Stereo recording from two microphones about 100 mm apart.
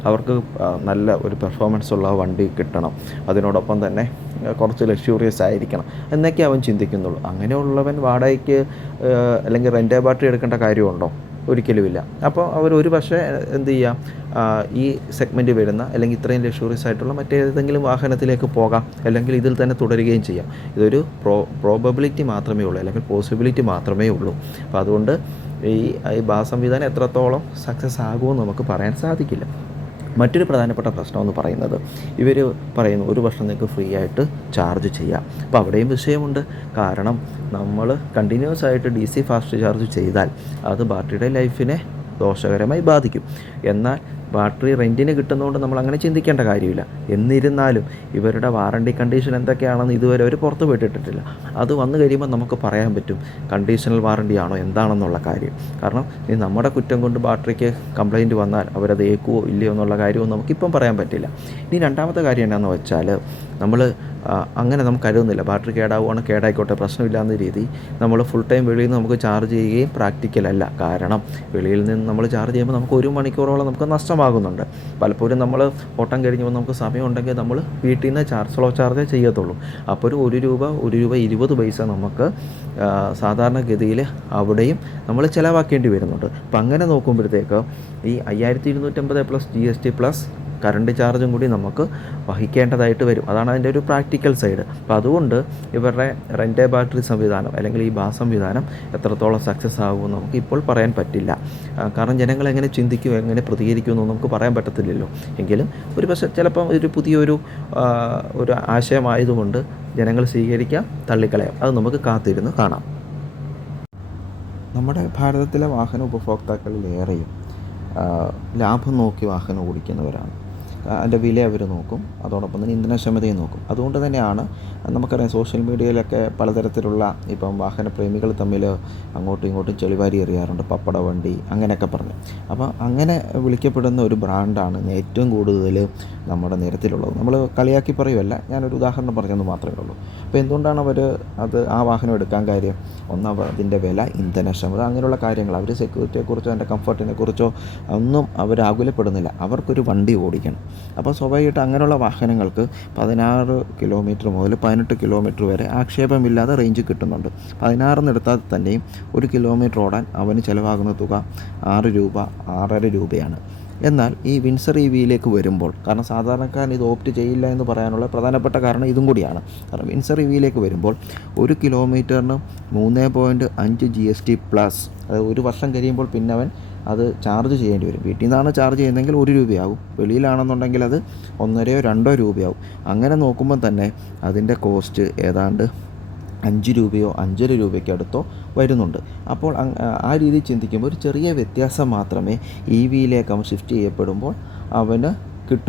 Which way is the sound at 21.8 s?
5° right (ahead or behind).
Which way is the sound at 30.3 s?
10° right (ahead or behind).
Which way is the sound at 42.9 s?
25° left (ahead or behind).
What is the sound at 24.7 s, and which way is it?
Speech, 5° right (ahead or behind).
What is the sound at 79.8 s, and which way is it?
Speech, centre (ahead or behind).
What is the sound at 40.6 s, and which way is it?
Speech, 10° left (ahead or behind).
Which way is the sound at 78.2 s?
10° left (ahead or behind).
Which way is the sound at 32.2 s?
20° right (ahead or behind).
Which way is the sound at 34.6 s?
25° left (ahead or behind).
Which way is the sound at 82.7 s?
Centre (ahead or behind).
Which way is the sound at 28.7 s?
10° left (ahead or behind).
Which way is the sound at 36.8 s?
20° left (ahead or behind).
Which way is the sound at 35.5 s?
10° left (ahead or behind).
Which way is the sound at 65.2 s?
5° left (ahead or behind).